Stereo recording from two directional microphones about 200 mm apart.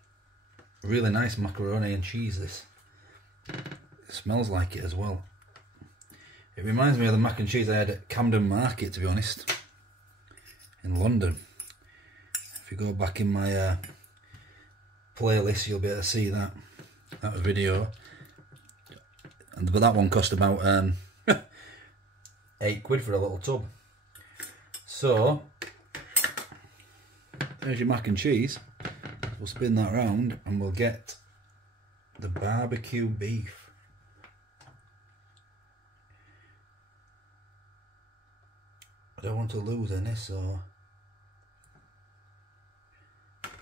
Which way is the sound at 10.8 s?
60° right (ahead or behind).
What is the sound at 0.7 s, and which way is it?
Speech, 50° right (ahead or behind).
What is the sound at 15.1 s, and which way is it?
Speech, 50° right (ahead or behind).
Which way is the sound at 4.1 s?
60° right (ahead or behind).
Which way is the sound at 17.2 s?
60° right (ahead or behind).